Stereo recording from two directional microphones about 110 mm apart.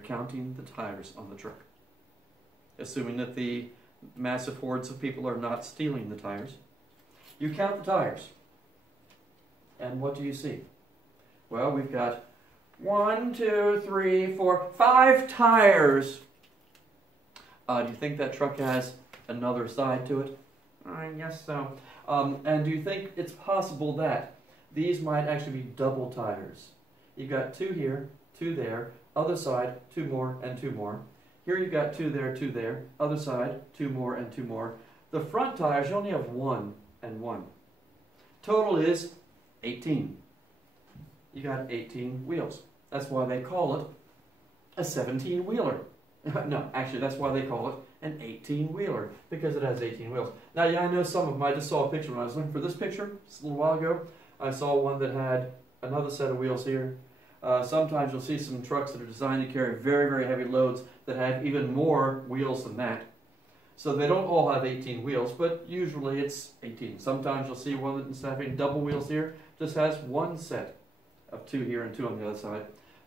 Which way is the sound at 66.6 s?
30° right (ahead or behind).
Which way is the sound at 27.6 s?
20° right (ahead or behind).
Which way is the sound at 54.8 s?
15° right (ahead or behind).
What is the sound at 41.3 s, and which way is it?
Speech, 10° right (ahead or behind).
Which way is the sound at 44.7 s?
25° right (ahead or behind).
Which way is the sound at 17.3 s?
10° right (ahead or behind).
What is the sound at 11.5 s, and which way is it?
Speech, 15° right (ahead or behind).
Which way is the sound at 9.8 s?
15° right (ahead or behind).